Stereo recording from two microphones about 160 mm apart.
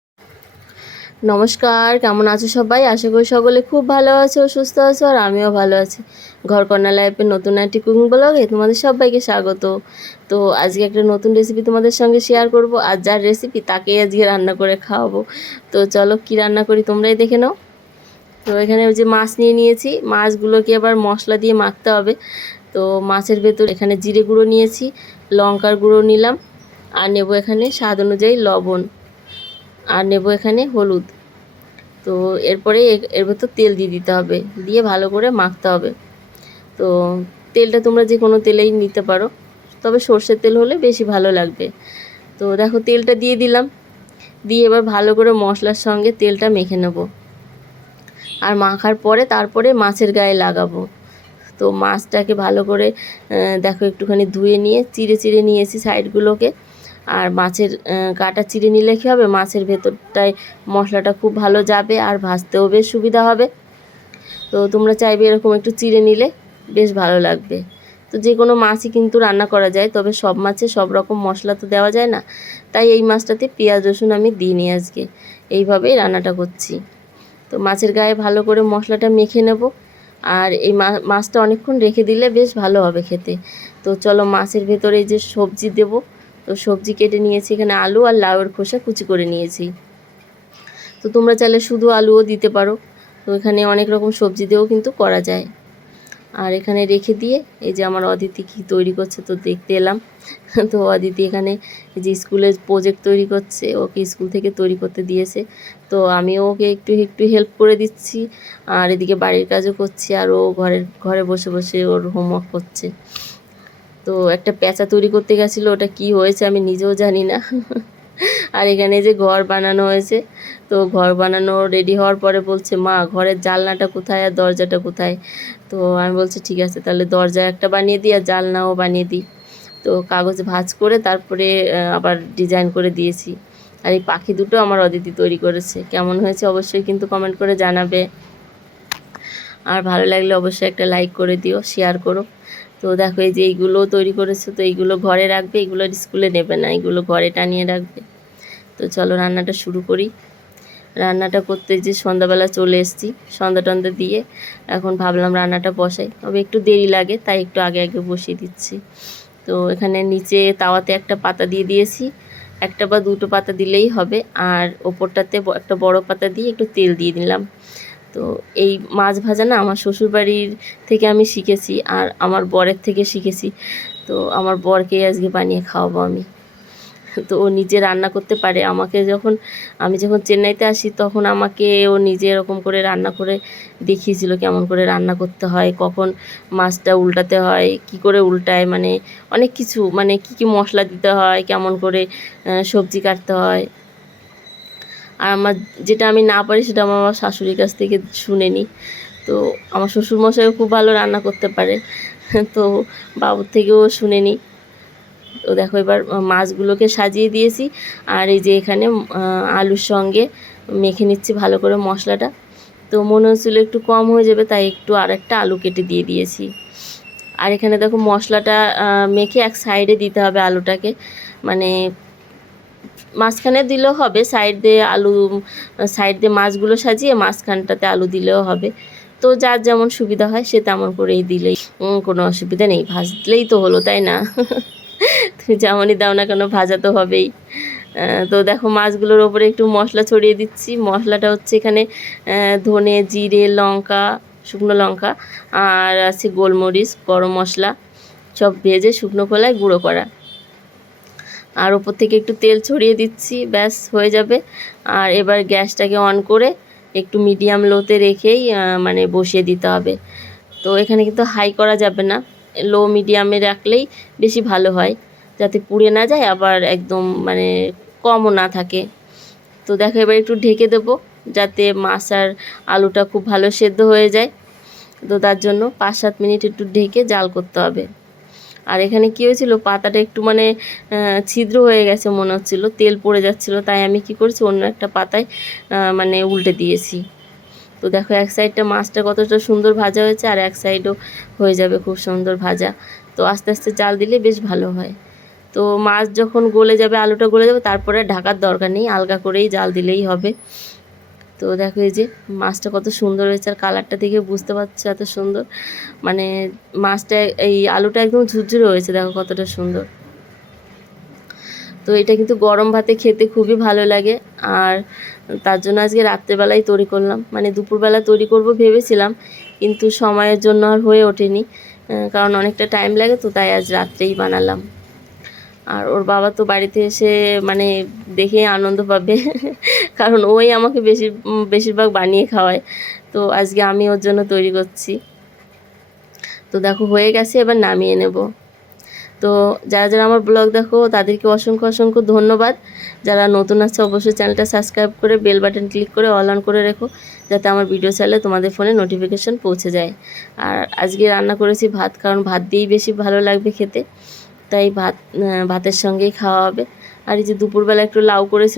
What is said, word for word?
নমস্কার, কেমন আছো সবাই? আশা করি সকলে খুব ভালো আছো, সুস্থ আছো, আর আমিও ভালো আছি। ঘরকন্যা লাইফের নতুন একটি কুকিং ব্লগে তোমাদের সবাইকে স্বাগত। তো আজকে একটা নতুন রেসিপি তোমাদের সঙ্গে শেয়ার করব, আর যার রেসিপি তাকেই আজকে রান্না করে খাওয়াবো। তো চলো কি রান্না করি তোমরাই দেখে নাও। তো এখানে ওই যে মাছ নিয়ে নিয়েছি, মাছগুলোকে আবার মশলা দিয়ে মাখতে হবে। তো মাছের ভেতর এখানে জিরে গুঁড়ো নিয়েছি, লঙ্কার গুঁড়ো নিলাম, আর নেব এখানে স্বাদ অনুযায়ী লবণ, আর নেব এখানে হলুদ। তো এরপরে এর ভেতর তেল দিয়ে দিতে হবে, দিয়ে ভালো করে মাখতে হবে। তো তেলটা তোমরা যে কোনো তেলেই নিতে পারো, তবে সর্ষের তেল হলে বেশি ভালো লাগবে। তো দেখো তেলটা দিয়ে দিলাম, দিয়ে এবার ভালো করে মশলার সঙ্গে তেলটা মেখে নেব, আর মাখার পরে তারপরে মাছের গায়ে লাগাবো। তো মাছটাকে ভালো করে দেখো একটুখানি ধুয়ে নিয়ে চিড়ে চিড়ে নিয়েছি সাইডগুলোকে। আর মাছের কাটা চিড়ে নিলে কী হবে, মাছের ভেতরটায় মশলাটা খুব ভালো যাবে, আর ভাজতেও বেশ সুবিধা হবে। তো তোমরা চাইবে এরকম একটু চিড়ে নিলে বেশ ভালো লাগবে। তো যে কোনো মাছই কিন্তু রান্না করা যায়, তবে সব মাছে সব রকম মশলা তো দেওয়া যায় না, তাই এই মাছটাতে পেঁয়াজ রসুন আমি দিইনি আজকে, এইভাবেই রান্নাটা করছি। তো মাছের গায়ে ভালো করে মশলাটা মেখে নেব, আর এই মাছটা অনেকক্ষণ রেখে দিলে বেশ ভালো হবে খেতে। তো চলো মাছের ভেতরে এই যে সবজি দেব। তো সবজি কেটে নিয়েছি, এখানে আলু আর লাউয়ের খোসা কুচি করে নিয়েছি। তো তোমরা চাইলে শুধু আলুও দিতে পারো। তো এখানে অনেক রকম সবজি দিয়েও কিন্তু করা যায়। আর এখানে রেখে দিয়ে এই যে আমার অদিতি কী তৈরি করছে, তো দেখতে এলাম। তো অদিতি এখানে যে স্কুলের প্রজেক্ট তৈরি করছে, ওকে স্কুল থেকে তৈরি করতে দিয়েছে। তো আমিও ওকে একটু একটু হেল্প করে দিচ্ছি, আর এদিকে বাড়ির কাজও করছি, আর ও ঘরের ঘরে বসে বসে ওর হোমওয়ার্ক করছে। তো একটা প্যাঁচা তৈরি করতে গেছিলো, ওটা কি হয়েছে আমি নিজেও জানি না। আর এখানে যে ঘর বানানো হয়েছে, তো ঘর বানানো রেডি হওয়ার পরে বলছে, মা ঘরের জানলাটা কোথায় আর দরজাটা কোথায়? তো আমি বলছি ঠিক আছে, তাহলে দরজা একটা বানিয়ে দিই আর জানলাও বানিয়ে দিই। তো কাগজে ভাঁজ করে তারপরে আবার ডিজাইন করে দিয়েছি। আর এই পাখি দুটো আমার অদিতি তৈরি করেছে, কেমন হয়েছে অবশ্যই কিন্তু কমেন্ট করে জানাবে। আর ভালো লাগলে অবশ্যই একটা লাইক করে দিও, শেয়ার করো। তো দেখো এই যে এইগুলো তৈরি করেছে, তো এইগুলো ঘরে রাখবে, এগুলো স্কুলে নেবে না, এগুলো ঘরে টানিয়ে রাখবে। তো চলো রান্নাটা শুরু করি। রান্নাটা করতে যে সন্ধ্যাবেলা চলে এসেছি, সন্ধ্যা টন্ধা দিয়ে এখন ভাবলাম রান্নাটা বসাই, তবে একটু দেরি লাগে, তাই একটু আগে আগে বসিয়ে দিচ্ছি। তো এখানে নিচে তাওয়াতে একটা পাতা দিয়ে দিয়েছি, একটা বা দুটো পাতা দিলেই হবে, আর ওপরটাতে একটা বড় পাতা দিয়ে একটু তেল দিয়ে দিলাম। তো এই মাছ ভাজা না আমার শ্বশুরবাড়ির থেকে আমি শিখেছি, আর আমার বরের থেকে শিখেছি। তো আমার বরকেই আজকে বানিয়ে খাওয়াবো আমি। তো ও নিজে রান্না করতে পারে। আমাকে যখন আমি যখন চেন্নাইতে আসি, তখন আমাকে ও নিজে এরকম করে রান্না করে দেখিয়েছিল কেমন করে রান্না করতে হয়, কখন মাছটা উল্টাতে হয়, কি করে উল্টায়, মানে অনেক কিছু, মানে কি কি মশলা দিতে হয়, কেমন করে সবজি কাটতে হয়, আর আমার যেটা আমি না পারি সেটা আমার আমার শাশুড়ির কাছ থেকে শুনে নিই। তো আমার শ্বশুরমশাইও খুব ভালো রান্না করতে পারে, তো বাবুর থেকেও শুনে নিই। তো দেখো এবার মাছগুলোকে সাজিয়ে দিয়েছি, আর এই যে এখানে আলুর সঙ্গে মেখে নিচ্ছি ভালো করে মশলাটা। তো মনে হচ্ছিলো একটু কম হয়ে যাবে, তাই একটু আর একটা আলু কেটে দিয়ে দিয়েছি। আর এখানে দেখো মশলাটা মেখে এক সাইডে দিতে হবে আলুটাকে, মানে মাঝখানে দিলেও হবে, সাইড দিয়ে আলু সাইড দিয়ে মাছগুলো সাজিয়ে মাঝখানটাতে আলু দিলেও হবে। তো যার যেমন সুবিধা হয় সে তেমন করেই দিলেই কোনো অসুবিধা নেই, ভাজলেই তো হলো, তাই না? তুমি যেমনই দাও না কেন ভাজা তো হবেই। তো দেখো মাছগুলোর ওপরে একটু মশলা ছড়িয়ে দিচ্ছি। মশলাটা হচ্ছে এখানে ধনে, জিরে, লঙ্কা, শুকনো লঙ্কা, আর আছে গোলমরিচ, গরম মশলা, সব ভেজে শুকনো খোলায় গুঁড়ো করা। আর ওপর থেকে একটু তেল ছড়িয়ে দিচ্ছি, ব্যাস হয়ে যাবে। আর এবার গ্যাসটাকে অন করে একটু মিডিয়াম লোতে রেখেই মানে বসিয়ে দিতে হবে। তো এখানে কিন্তু হাই করা যাবে না, লো মিডিয়ামে রাখলেই বেশি ভালো হয়, যাতে পুড়ে না যায় আবার একদম মানে কমও না থাকে। তো দেখো এবার একটু ঢেকে দেবো যাতে মাছ আর আলুটা খুব ভালো সেদ্ধ হয়ে যায়। তো তার জন্য পাঁচ সাত মিনিট একটু ঢেকে জাল করতে হবে। আর এখানে কী হয়েছিল, পাতাটা একটু মানে ছিদ্র হয়ে গেছে মনে হচ্ছিলো, তেল পড়ে যাচ্ছিলো, তাই আমি কি করেছি অন্য একটা পাতায় মানে উল্টে দিয়েছি। তো দেখো এক সাইডটা মাছটা কতটা সুন্দর ভাজা হয়েছে, আর এক সাইডও হয়ে যাবে খুব সুন্দর ভাজা। তো আস্তে আস্তে জাল দিলে বেশ ভালো হয়। তো মাছ যখন গলে যাবে, আলুটা গলে যাবে, তারপরে ঢাকার দরকার নেই, আলগা করেই জাল দিলেই হবে। তো দেখো এই যে মাছটা কত সুন্দর হয়েছে, আর কালারটা দেখে বুঝতে পারছো এত সুন্দর, মানে মাছটা এই আলুটা একদম ঝুরঝুরে হয়েছে, দেখো কতটা সুন্দর। তো এটা কিন্তু গরম ভাতে খেতে খুবই ভালো লাগে, আর তার জন্য আজকে রাত্রেবেলায় তৈরি করলাম, মানে দুপুরবেলা তৈরি করব ভেবেছিলাম, কিন্তু সময়ের জন্য আর হয়ে ওঠেনি, কারণ অনেকটা টাইম লাগে, তো তাই আজ রাত্রেই বানালাম। আর ওর বাবা তো বাড়িতে এসে মানে দেখে আনন্দ পাবে, কারণ ওই আমাকে বেশি বেশিরভাগ বানিয়ে খাওয়ায়, তো আজকে আমি ওর জন্য তৈরি করছি। তো দেখো হয়ে গেছে, এবার নামিয়ে নেব। তো যারা যারা আমার ব্লগ দেখো তাদেরকে অসংখ্য অসংখ্য ধন্যবাদ। যারা নতুন আছে অবশ্যই চ্যানেলটা সাবস্ক্রাইব করে বেল বাটন ক্লিক করে অল অন করে রেখো, যাতে আমার ভিডিও চাইলে তোমাদের ফোনে নোটিফিকেশন পৌঁছে যায়। আর আজকে রান্না করেছি ভাত, কারণ ভাত দিয়েই বেশি ভালো লাগবে খেতে, তাই ভাত ভাতের সঙ্গেই খাওয়া হবে। আর এই যে দুপুরবেলা একটু লাউ করেছি,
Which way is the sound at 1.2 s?
15° left (ahead or behind).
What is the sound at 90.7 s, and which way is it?
A woman's voice, 15° left (ahead or behind).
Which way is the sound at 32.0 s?
20° left (ahead or behind).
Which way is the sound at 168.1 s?
15° left (ahead or behind).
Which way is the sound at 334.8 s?
15° left (ahead or behind).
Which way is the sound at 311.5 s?
20° left (ahead or behind).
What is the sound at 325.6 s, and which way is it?
Speech, 15° left (ahead or behind).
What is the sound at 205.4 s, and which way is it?
Speech, 15° left (ahead or behind).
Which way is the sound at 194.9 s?
10° left (ahead or behind).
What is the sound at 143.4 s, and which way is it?
Speech, 10° left (ahead or behind).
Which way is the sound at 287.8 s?
15° left (ahead or behind).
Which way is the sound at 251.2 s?
10° left (ahead or behind).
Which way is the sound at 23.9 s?
20° left (ahead or behind).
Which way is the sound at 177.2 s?
10° left (ahead or behind).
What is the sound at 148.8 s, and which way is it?
Speech, 15° left (ahead or behind).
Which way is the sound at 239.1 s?
10° left (ahead or behind).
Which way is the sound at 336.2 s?
15° left (ahead or behind).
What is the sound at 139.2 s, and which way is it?
Speech, 25° left (ahead or behind).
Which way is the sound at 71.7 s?
15° left (ahead or behind).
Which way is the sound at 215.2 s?
10° left (ahead or behind).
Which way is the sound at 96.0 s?
20° left (ahead or behind).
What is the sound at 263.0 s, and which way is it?
Speech, 10° left (ahead or behind).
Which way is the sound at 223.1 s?
10° left (ahead or behind).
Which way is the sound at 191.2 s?
10° left (ahead or behind).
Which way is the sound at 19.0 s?
15° left (ahead or behind).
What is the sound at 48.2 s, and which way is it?
Speech, 20° left (ahead or behind).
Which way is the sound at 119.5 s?
15° left (ahead or behind).